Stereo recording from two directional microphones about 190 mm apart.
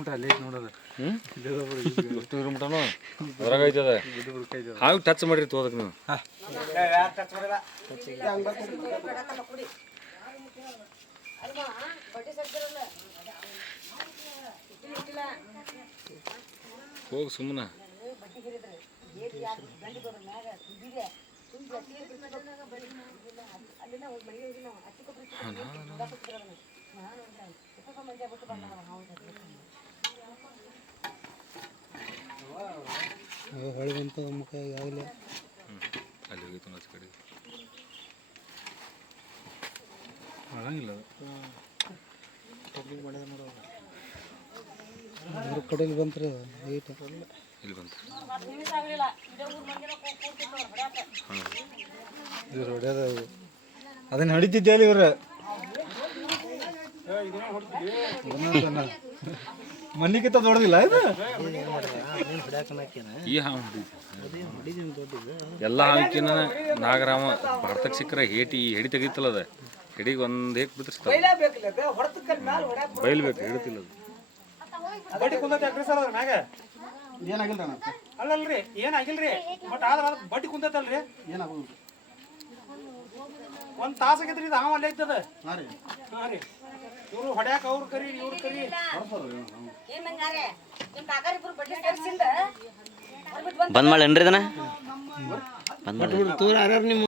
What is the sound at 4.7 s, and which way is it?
Speech, 20° left (ahead or behind).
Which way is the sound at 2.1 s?
20° left (ahead or behind).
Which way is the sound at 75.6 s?
10° left (ahead or behind).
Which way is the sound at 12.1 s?
15° left (ahead or behind).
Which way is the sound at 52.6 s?
55° right (ahead or behind).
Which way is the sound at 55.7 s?
Centre (ahead or behind).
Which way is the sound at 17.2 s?
30° left (ahead or behind).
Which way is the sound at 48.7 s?
30° left (ahead or behind).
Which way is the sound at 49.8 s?
50° left (ahead or behind).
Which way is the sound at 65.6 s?
15° left (ahead or behind).